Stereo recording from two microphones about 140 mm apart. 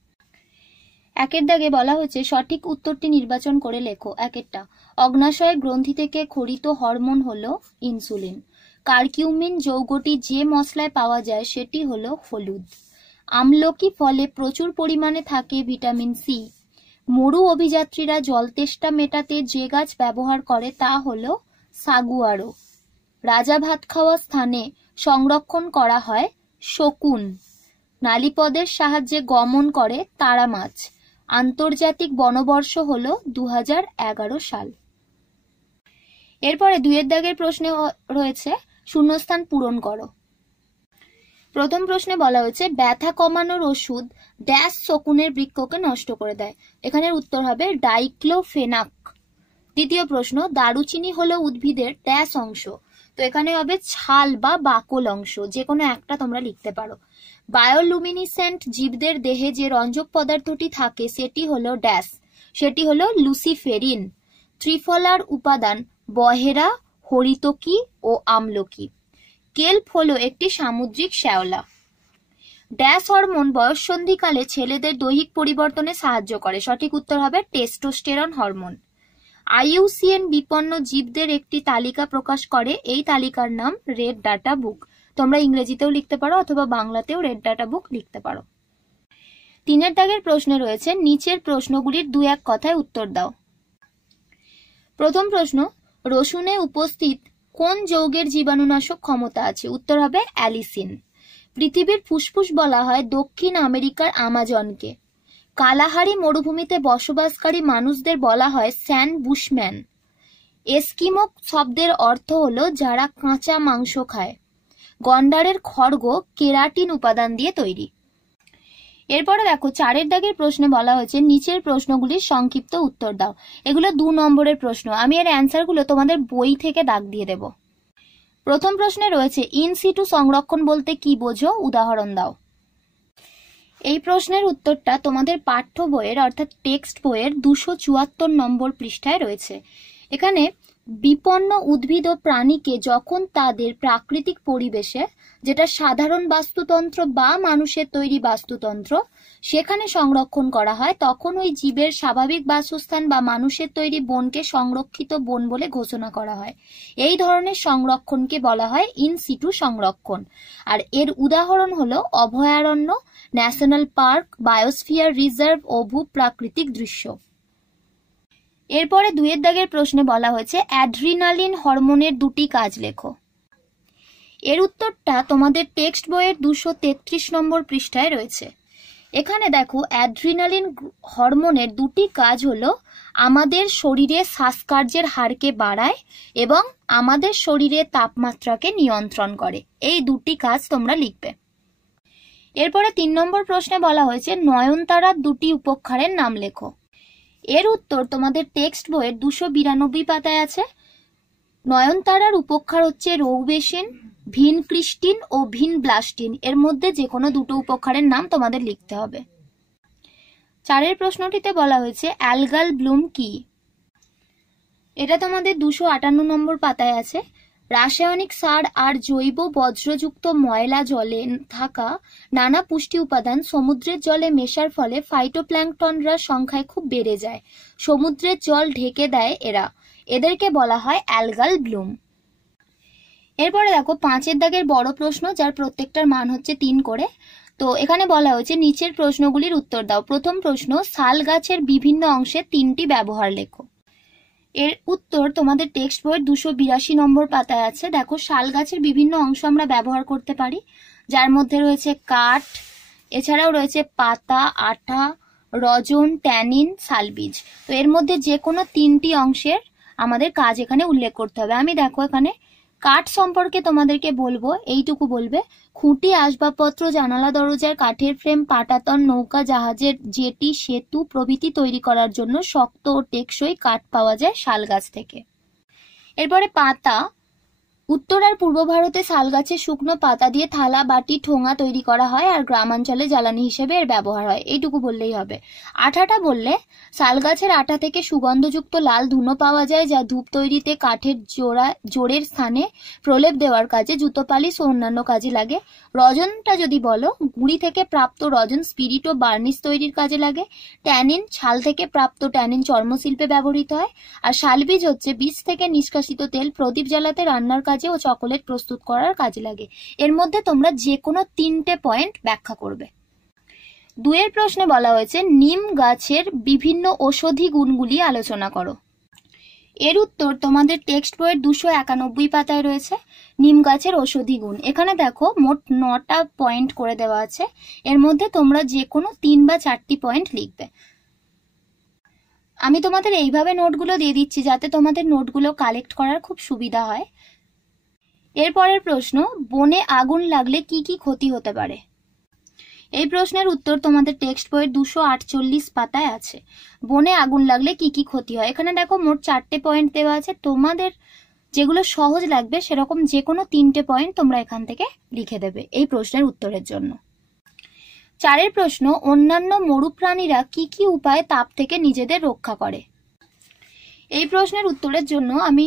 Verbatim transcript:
একের দাগে বলা হচ্ছে সঠিক উত্তরটি নির্বাচন করে লেখো। একেরটা, অগ্নাশয় গ্রন্থি থেকে খরিত হরমোন হলো ইনসুলিন। কারকিউমিন যৌগটি যে মশলায় পাওয়া যায় সেটি হলো হলুদ। আমলকি ফলে প্রচুর পরিমাণে থাকে ভিটামিন সি। মরু অভিযাত্রীরা জল তেষ্টা মেটাতে যে গাছ ব্যবহার করে তা হলো সাগুয়ারো। রাজা ভাত খাওয়া স্থানে সংরক্ষণ করা হয় শকুন। নালীপদের সাহায্যে গমন করে তারা মাছ। আন্তর্জাতিক বনবর্ষ হলো দু হাজার এগারো সাল। এরপরে দুইয়ের দাগের প্রশ্নে রয়েছে শূন্যস্থান পূরণ করো। প্রথম প্রশ্নে বলা হয়েছে ব্যথা কমানোর ওষুধ ড্যাশ শকুনের বৃক্ষকে নষ্ট করে দেয়। এখানের উত্তর হবে ডাইক্লোফেনাক। দ্বিতীয় প্রশ্ন, দারুচিনি হলো উদ্ভিদের ড্যাশ অংশ। তো এখানে হবে ছাল বা বাকল অংশ, যে কোনো একটা তোমরা লিখতে পারো। বায়োলুমিনিসেন্ট জীবদের দেহে যে রঞ্জক পদার্থটি থাকে সেটি হলো ড্যাশ, সেটি হলো লুসিফেরিন। ত্রিফলার উপাদান বহেরা, হরিতকি ও আমলকি। কেল্প হলো একটি সামুদ্রিক শ্যাওলা। ড্যাশ হরমোন বয়ঃসন্ধিকালে ছেলেদের দৈহিক পরিবর্তনে সাহায্য করে। সঠিক উত্তর হবে টেস্টোস্টেরন হরমোন। আইইউসিএন বিপন্ন জীবদের একটি তালিকা প্রকাশ করে, এই তালিকার নাম রেড ডাটা বুক। তোমরা ইংরেজিতেও লিখতে পারো অথবা বাংলাতেও রেড ডাটা বুক লিখতে পারো। তিনের দাগের প্রশ্নে রয়েছে নিচের প্রশ্নগুলির দু এক কথায় উত্তর দাও। প্রথম প্রশ্ন, রসুনে উপস্থিত কোন যৌগের জীবাণুনাশক ক্ষমতা আছে? উত্তর হবে অ্যালিসিন। পৃথিবীর ফুসফুস বলা হয় দক্ষিণ আমেরিকার আমাজনকে। কালাহারি মরুভূমিতে বসবাসকারী মানুষদের বলা হয় স্যান বুশম্যান। এস্কিমো শব্দের অর্থ হলো যারা কাঁচা মাংস খায়। গন্ডারের খড়গ কেরাটিন উপাদান দিয়ে তৈরি। এরপরে দেখো চারের দাগের প্রশ্নে বলা হয়েছে নিচের প্রশ্নগুলির সংক্ষিপ্ত উত্তর দাও। এগুলো দু নম্বরের প্রশ্ন, আমি এর অ্যান্সারগুলো তোমাদের বই থেকে দাগ দিয়ে দেব। প্রথম প্রশ্নে রয়েছে ইন সিটু সংরক্ষণ বলতে কি বোঝো? উদাহরণ দাও। এই প্রশ্নের উত্তরটা তোমাদের পাঠ্য বইয়ের অর্থাৎ টেক্সট বইয়ের দুশো চুয়াত্তর নম্বর পৃষ্ঠায় রয়েছে। এখানে বিপন্ন উদ্ভিদ ও প্রাণীকে যখন তাদের প্রাকৃতিক পরিবেশে, যেটা সাধারণ বাস্তুতন্ত্র বা মানুষের তৈরি বাস্তুতন্ত্র, সেখানে সংরক্ষণ করা হয়, তখন ওই জীবের স্বাভাবিক বাসস্থান বা মানুষের তৈরি বনকে সংরক্ষিত বন বলে ঘোষণা করা হয়। এই ধরনের সংরক্ষণকে বলা হয় ইন সিটু সংরক্ষণ। আর এর উদাহরণ হলো অভয়ারণ্য, ন্যাশনাল পার্ক, বায়োস্ফিয়ার রিজার্ভ ও ভূপ্রাকৃতিক দৃশ্য। এরপরে দুইয়ের দাগের প্রশ্নে বলা হয়েছে অ্যাড্রিনালিন হরমোনের দুটি কাজ লেখো। এর উত্তরটা তোমাদের টেক্সট বইয়ের দুশো তেত্রিশ নম্বর পৃষ্ঠায় রয়েছে। এখানে দেখো অ্যাড্রিনালিন হরমোনের দুটি কাজ হলো আমাদের শরীরে শ্বাসকার্যের হারকে বাড়ায় এবং আমাদের শরীরে তাপমাত্রাকে নিয়ন্ত্রণ করে। এই দুটি কাজ তোমরা লিখবে। এরপরে তিন নম্বর প্রশ্নে বলা হয়েছে নয়নতারার দুটি উপক্ষারের নাম লেখো। এর উত্তর তোমাদের টেক্সট বইয়ের দুশো বিরানব্বই পাতায় আছে। নয়নতারার উপক্ষার হচ্ছে রৌবেশিন, ভিন ক্রিস্টিন ও ভিন ব্লাস্টিন। এর মধ্যে যে কোনো দুটো উপক্ষারের নাম তোমাদের লিখতে হবে। চারের প্রশ্নটিতে বলা হয়েছে অ্যালগাল ব্লুম কি? এটা তোমাদের দুশো আটান্ন নম্বর পাতায় আছে। রাসায়নিক সার আর জৈব বজ্রযুক্ত ময়লা জলে থাকা নানা পুষ্টি উপাদান সমুদ্রের জলে মেশার ফলে ফাইটোপ্ল্যাঙ্কটনরা সংখ্যায় খুব বেড়ে যায়। সমুদ্রের জল ঢেকে দেয় এরা, এদেরকে বলা হয় অ্যালগাল ব্লুম। এরপরে দেখো পাঁচের দাগের বড় প্রশ্ন, যার প্রত্যেকটার মান হচ্ছে তিন করে। তো এখানে বলা হয়েছে নিচের প্রশ্নগুলির উত্তর দাও। প্রথম প্রশ্ন, শাল গাছের বিভিন্ন অংশে তিনটি ব্যবহার লেখো। এর উত্তর তোমাদের টেক্সট বইয়ের দুশো বিরাশি নম্বর পাতায় আছে। দেখো শাল গাছের বিভিন্ন অংশ আমরা ব্যবহার করতে পারি, যার মধ্যে রয়েছে কাঠ, এছাড়াও রয়েছে পাতা, আঠা, রজন, ট্যানিন, শালবীজ। তো এর মধ্যে যে কোনো তিনটি অংশের আমাদের কাজ এখানে উল্লেখ করতে হবে। আমি দেখো এখানে কাঠ সম্পর্কে তোমাদেরকে বলবো, এইটুকু বলবে খুঁটি, আসবাবপত্র, জানালা দরজার কাঠের ফ্রেম, পাটাতন, নৌকা, জাহাজের জেটি, সেতু প্রভৃতি তৈরি করার জন্য শক্ত ও টেকসই কাঠ পাওয়া যায় শাল গাছ থেকে। এরপরে পাতা, উত্তর আর পূর্ব ভারতে শাল গাছের শুকনো পাতা দিয়ে থালা, বাটি, ঠোঙা তৈরি করা হয় আর গ্রামাঞ্চলে জ্বালানি হিসেবে এর ব্যবহার হয়। এইটুকু বললেই হবে। আঠাটা বললে শাল গাছের আঠা থেকে সুগন্ধযুক্ত লাল ধুনো পাওয়া যায়, যা ধূপ তৈরিতে, কাঠের জোড়া জোড়ের স্থানে প্রলেপ দেওয়ার কাজে, জুতো পালিশ ও অন্যান্য কাজে লাগে। রজনটা যদি বলো, গুঁড়ি থেকে প্রাপ্ত রজন স্পিরিট ও বার্নিশ তৈরির কাজে লাগে। ট্যানিন, ছাল থেকে প্রাপ্ত ট্যানিন চর্মশিল্পে ব্যবহৃত হয়। আর শালবীজ হচ্ছে বীজ থেকে নিষ্কাশিত তেল প্রদীপ জ্বালাতে, রান্নার কাজে ও চকোলেট প্রস্তুত করার কাজে লাগে। এর মধ্যে তোমরা যে কোনো তিনটে পয়েন্ট ব্যাখ্যা করবে। দুয়ের প্রশ্নে বলা হয়েছে নিম গাছের বিভিন্ন ঔষধি গুণগুলি আলোচনা করো। এর উত্তর তোমাদের টেক্সট বইয়ের দুশো একানব্বই পাতায় রয়েছে। নিম গাছের ঔষধি গুণ, এখানে দেখো মোট নটা পয়েন্ট করে দেওয়া আছে। এর মধ্যে তোমরা যে কোনো তিন বা চারটি পয়েন্ট লিখবে। আমি তোমাদের এইভাবে নোটগুলো দিয়ে দিচ্ছি যাতে তোমাদের নোটগুলো কালেক্ট করার খুব সুবিধা হয়। এরপরের প্রশ্ন, বনে আগুন লাগলে কি কি ক্ষতি হতে পারে? এই প্রশ্নের উত্তর তোমাদের টেক্সট বইয়ের দুশো আটচল্লিশ পাতায় আছে। বনে আগুন লাগলে কি কি ক্ষতি হয়, এখানে দেখো মোট চারটে পয়েন্ট দেওয়া আছে। তোমাদের যেগুলো সহজ লাগবে সেরকম যে কোনো তিনটে পয়েন্ট তোমরা এখান থেকে লিখে দেবে এই প্রশ্নের উত্তরের জন্য। চারের প্রশ্ন, অন্যান্য মরুপ্রাণীরা কি কি উপায়ে তাপ থেকে নিজেদের রক্ষা করে? এই প্রশ্নের উত্তরের জন্য আমি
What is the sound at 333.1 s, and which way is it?
A woman's voice, 15° left (ahead or behind).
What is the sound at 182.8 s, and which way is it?
A woman's voice, 35° left (ahead or behind).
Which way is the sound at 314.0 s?
15° left (ahead or behind).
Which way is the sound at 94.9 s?
15° left (ahead or behind).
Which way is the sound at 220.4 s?
25° left (ahead or behind).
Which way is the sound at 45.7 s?
30° left (ahead or behind).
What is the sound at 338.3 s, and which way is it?
Speech, 10° left (ahead or behind).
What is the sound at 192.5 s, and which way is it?
A woman's voice, 5° left (ahead or behind).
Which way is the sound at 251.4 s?
15° left (ahead or behind).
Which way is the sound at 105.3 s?
20° left (ahead or behind).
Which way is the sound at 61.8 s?
20° left (ahead or behind).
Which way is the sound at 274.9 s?
10° right (ahead or behind).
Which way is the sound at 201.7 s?
25° left (ahead or behind).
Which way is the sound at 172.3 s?
5° right (ahead or behind).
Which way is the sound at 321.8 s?
5° left (ahead or behind).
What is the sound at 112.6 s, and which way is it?
Speech, 35° left (ahead or behind).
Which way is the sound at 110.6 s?
15° left (ahead or behind).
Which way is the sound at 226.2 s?
35° left (ahead or behind).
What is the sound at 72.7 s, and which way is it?
Speech, 20° left (ahead or behind).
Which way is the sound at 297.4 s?
30° left (ahead or behind).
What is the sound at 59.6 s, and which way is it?
A woman's voice, 35° left (ahead or behind).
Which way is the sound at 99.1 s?
30° left (ahead or behind).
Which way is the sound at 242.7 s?
Centre (ahead or behind).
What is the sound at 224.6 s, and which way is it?
A woman's voice, 20° left (ahead or behind).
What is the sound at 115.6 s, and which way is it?
Speech, 30° left (ahead or behind).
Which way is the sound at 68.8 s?
10° left (ahead or behind).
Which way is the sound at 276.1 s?
15° left (ahead or behind).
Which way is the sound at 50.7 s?
30° left (ahead or behind).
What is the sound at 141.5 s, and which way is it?
A woman's voice, 30° left (ahead or behind).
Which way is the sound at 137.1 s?
15° left (ahead or behind).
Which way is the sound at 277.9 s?
30° left (ahead or behind).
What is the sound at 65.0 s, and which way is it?
A woman's voice, 20° left (ahead or behind).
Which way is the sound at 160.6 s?
25° left (ahead or behind).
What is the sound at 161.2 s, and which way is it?
Speech, 35° left (ahead or behind).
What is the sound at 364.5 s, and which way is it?
Speech, 5° left (ahead or behind).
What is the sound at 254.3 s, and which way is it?
Speech, 20° left (ahead or behind).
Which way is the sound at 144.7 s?
30° left (ahead or behind).